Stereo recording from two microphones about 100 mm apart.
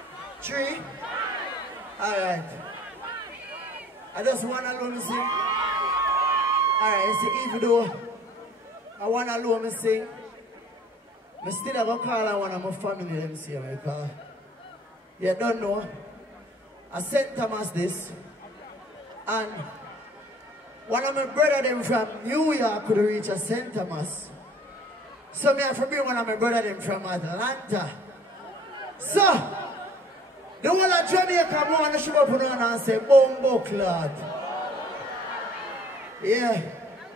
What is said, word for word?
Three? Alright. I just want alone to sing. Alright, you see, even though I want alone to sing, I still have a call on one of my family them see me because you don't know. I sent Thomas this, and one of my brother them from New York could reach a Saint Thomas. So me have to bring one of my brother them from Atlanta. So the whole of Jamaica want to show up and say Bumbo Clot. Yeah.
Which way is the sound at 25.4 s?
20° right (ahead or behind).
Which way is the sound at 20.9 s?
20° right (ahead or behind).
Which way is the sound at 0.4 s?
25° right (ahead or behind).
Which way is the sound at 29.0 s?
20° right (ahead or behind).